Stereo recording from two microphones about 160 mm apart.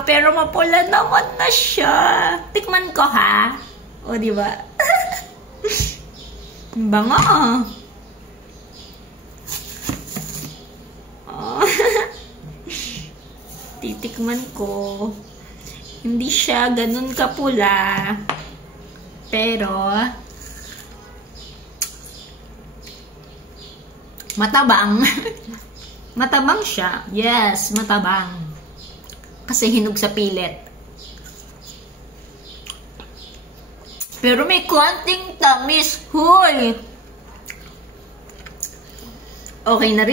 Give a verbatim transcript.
Pero mapula naman na siya. Tikman ko, ha? O, diba? Bango. Oh. Titikman ko. Hindi siya ganun kapula. Pero, matabang. Matabang siya. Yes, matabang. Kasi hinog sa pilit. Pero may konting tamis. Hoy! Okay na rin.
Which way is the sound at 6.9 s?
15° left (ahead or behind).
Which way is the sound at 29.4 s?
15° left (ahead or behind).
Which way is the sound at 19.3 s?
15° left (ahead or behind).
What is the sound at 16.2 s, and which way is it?
A woman's voice, 10° left (ahead or behind).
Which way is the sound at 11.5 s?
10° left (ahead or behind).